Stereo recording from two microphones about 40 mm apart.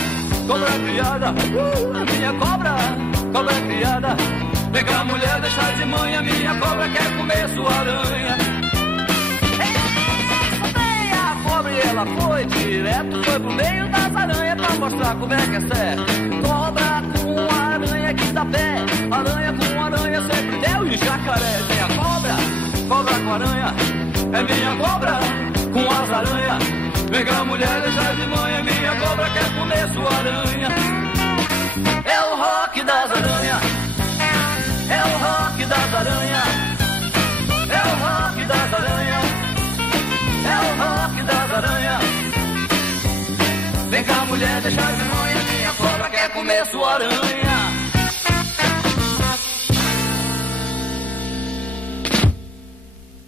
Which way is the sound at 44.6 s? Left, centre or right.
Left.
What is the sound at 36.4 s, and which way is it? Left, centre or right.
Music, left.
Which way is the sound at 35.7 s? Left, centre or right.
Left.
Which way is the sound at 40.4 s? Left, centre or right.
Left.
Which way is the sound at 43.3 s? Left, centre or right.
Left.